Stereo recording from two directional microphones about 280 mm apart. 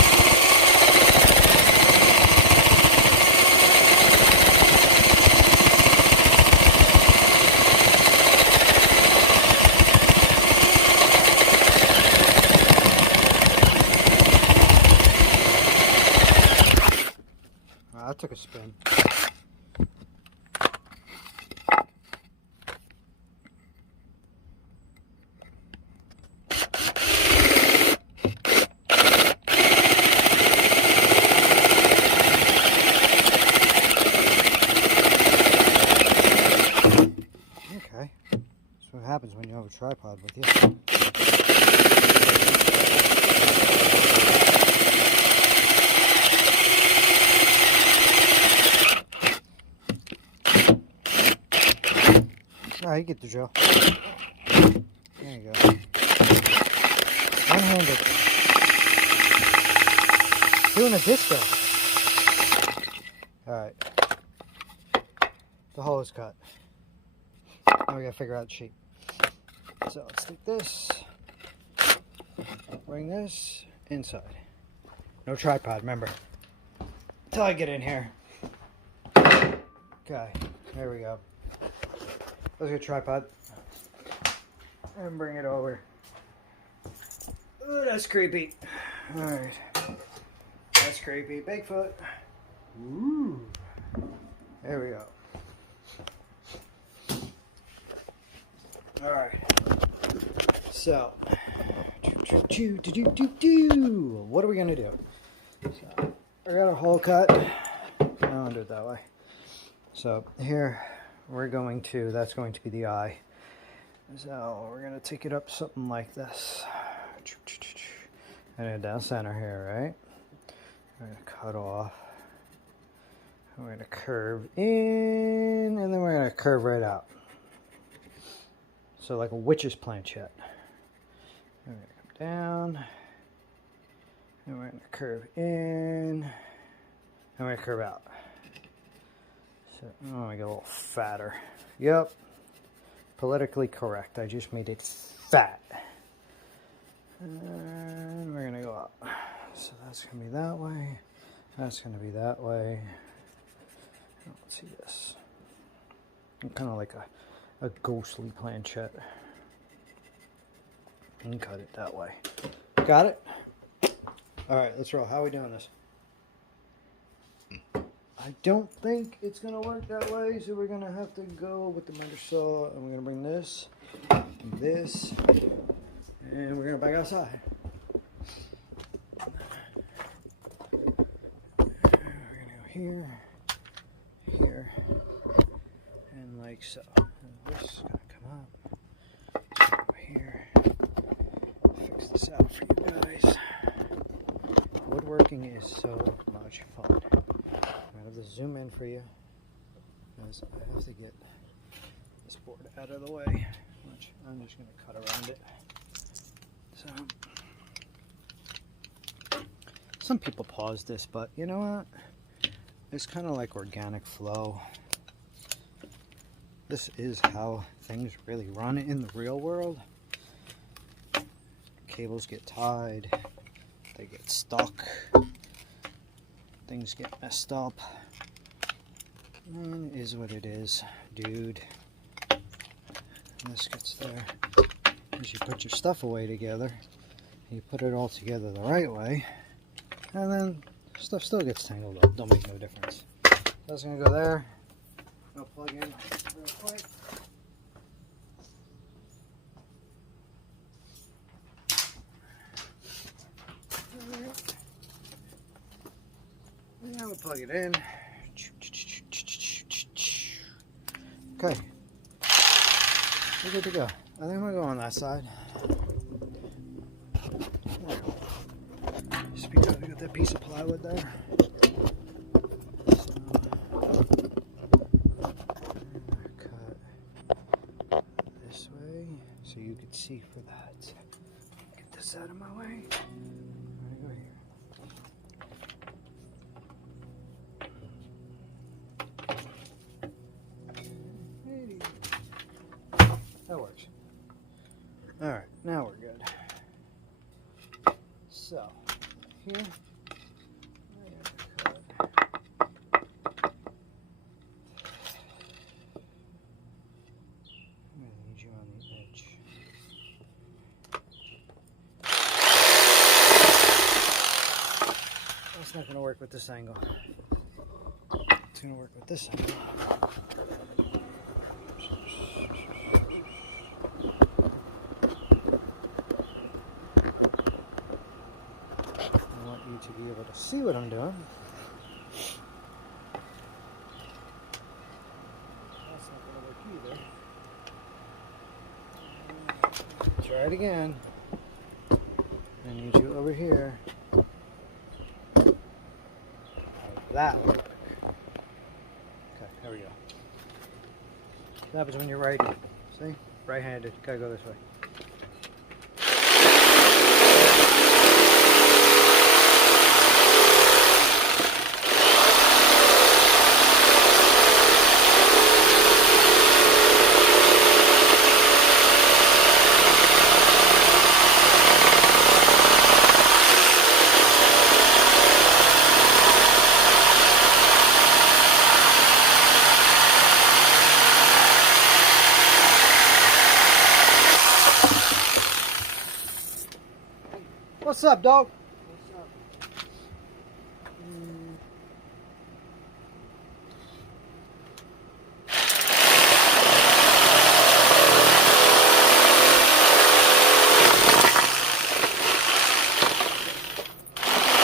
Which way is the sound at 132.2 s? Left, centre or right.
Right.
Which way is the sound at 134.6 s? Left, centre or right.
Centre.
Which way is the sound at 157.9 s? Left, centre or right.
Centre.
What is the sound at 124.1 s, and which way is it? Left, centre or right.
Speech, centre.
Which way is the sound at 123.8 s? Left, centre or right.
Centre.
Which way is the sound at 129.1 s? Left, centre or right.
Right.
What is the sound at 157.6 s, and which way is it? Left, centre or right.
Speech, right.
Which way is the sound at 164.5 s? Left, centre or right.
Left.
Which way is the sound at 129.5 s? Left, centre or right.
Centre.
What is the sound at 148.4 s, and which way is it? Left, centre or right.
Speech, centre.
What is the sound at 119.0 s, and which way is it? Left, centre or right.
Speech, centre.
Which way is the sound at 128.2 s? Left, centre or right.
Centre.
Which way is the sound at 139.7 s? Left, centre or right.
Centre.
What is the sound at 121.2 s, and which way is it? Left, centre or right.
Speech, centre.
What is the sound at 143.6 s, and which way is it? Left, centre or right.
Speech, centre.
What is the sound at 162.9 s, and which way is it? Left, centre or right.
Speech, left.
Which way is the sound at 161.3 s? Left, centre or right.
Centre.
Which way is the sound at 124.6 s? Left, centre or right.
Centre.